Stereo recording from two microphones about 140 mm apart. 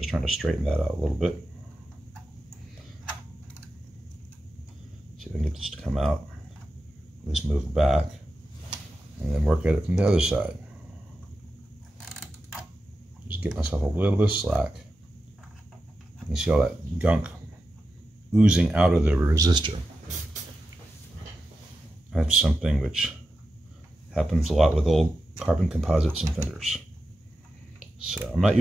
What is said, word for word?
Just trying to straighten that out a little bit. See if I can get this to come out. At least move back. And then work at it from the other side. Just get myself a little bit of slack. You see all that gunk oozing out of the resistor. That's something which happens a lot with old carbon composites and fenders. So I'm not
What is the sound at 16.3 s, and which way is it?
Speech, 5° right (ahead or behind).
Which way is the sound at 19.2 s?
25° right (ahead or behind).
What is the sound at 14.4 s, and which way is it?
Speech, 10° right (ahead or behind).